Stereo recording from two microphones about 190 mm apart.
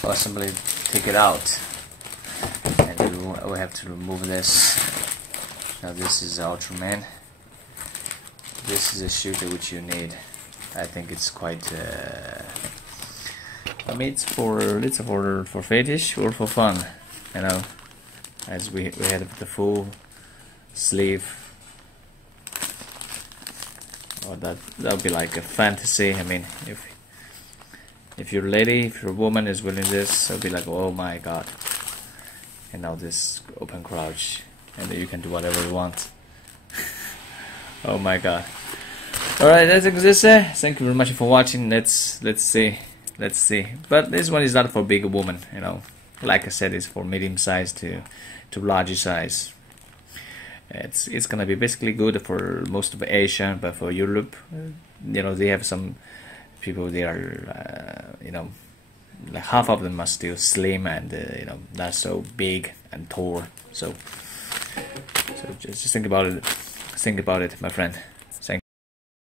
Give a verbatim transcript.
or simply take it out, and we have to remove this. Now this is Ultraman. This is a shooter which you need. I think it's quite uh, I mean it's for it's for for fetish or for fun, you know, as we, we had the full sleeve. Or that that would be like a fantasy. I mean, if if your lady, if your woman is wearing this, it'll be like, oh my god. And now this open crouch, and then you can do whatever you want. Oh my god. Alright, that's it. Thank you very much for watching. Let's let's see. Let's see. But this one is not for big woman, you know. Like I said, it's for medium size to to larger size. It's it's gonna be basically good for most of Asia, but for Europe, you know, they have some people. They are, uh, you know, like half of them are still slim and uh, you know, not so big and tall. So, so just, just think about it. Think about it, my friend.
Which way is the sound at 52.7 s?
20° left (ahead or behind).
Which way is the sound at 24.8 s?
10° left (ahead or behind).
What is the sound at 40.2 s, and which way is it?
Speech, 30° left (ahead or behind).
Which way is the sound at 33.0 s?
40° left (ahead or behind).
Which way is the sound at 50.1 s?
90° left.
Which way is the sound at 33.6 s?
15° left (ahead or behind).